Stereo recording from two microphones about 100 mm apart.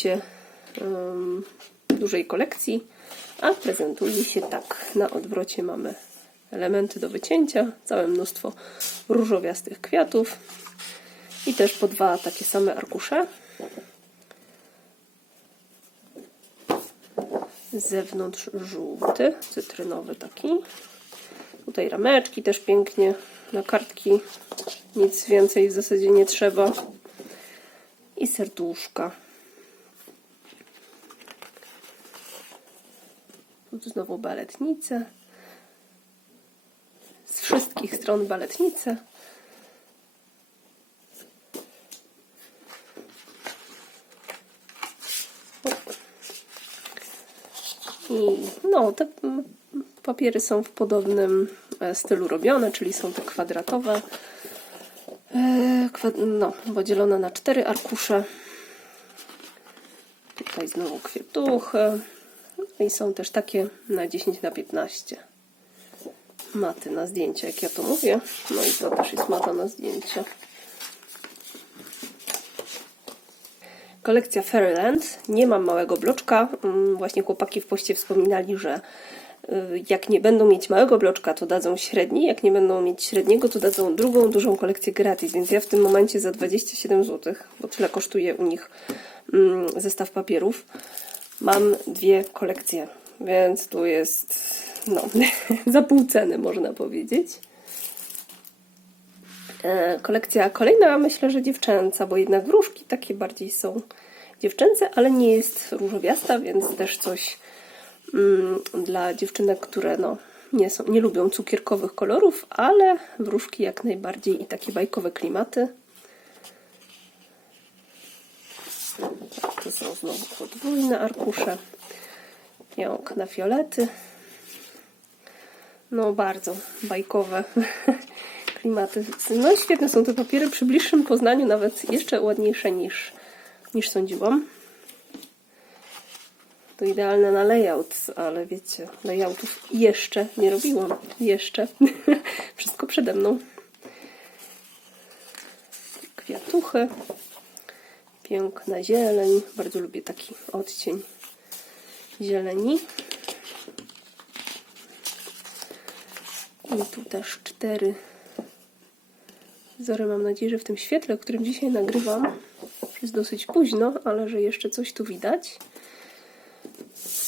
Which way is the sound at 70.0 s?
10° left (ahead or behind).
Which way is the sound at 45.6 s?
20° right (ahead or behind).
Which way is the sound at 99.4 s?
20° right (ahead or behind).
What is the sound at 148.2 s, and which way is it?
Speech, 10° right (ahead or behind).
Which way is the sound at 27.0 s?
15° right (ahead or behind).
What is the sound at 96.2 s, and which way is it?
Speech, centre (ahead or behind).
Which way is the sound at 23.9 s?
10° right (ahead or behind).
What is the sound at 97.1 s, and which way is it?
Speech, 30° left (ahead or behind).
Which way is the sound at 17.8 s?
5° right (ahead or behind).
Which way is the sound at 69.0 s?
15° right (ahead or behind).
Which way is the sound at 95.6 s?
20° right (ahead or behind).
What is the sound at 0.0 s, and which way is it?
Speech, 5° right (ahead or behind).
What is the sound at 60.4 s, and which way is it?
Speech, 15° right (ahead or behind).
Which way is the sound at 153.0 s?
15° right (ahead or behind).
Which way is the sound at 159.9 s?
10° right (ahead or behind).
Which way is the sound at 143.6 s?
10° right (ahead or behind).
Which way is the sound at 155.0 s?
35° right (ahead or behind).